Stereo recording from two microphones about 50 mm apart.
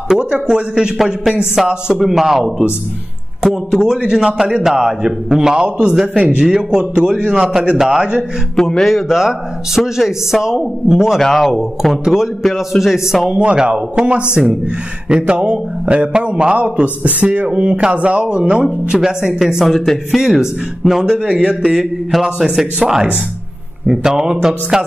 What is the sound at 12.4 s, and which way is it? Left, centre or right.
A man's voice, centre.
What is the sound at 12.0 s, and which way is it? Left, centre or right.
A man's voice, centre.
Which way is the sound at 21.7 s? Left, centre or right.
Centre.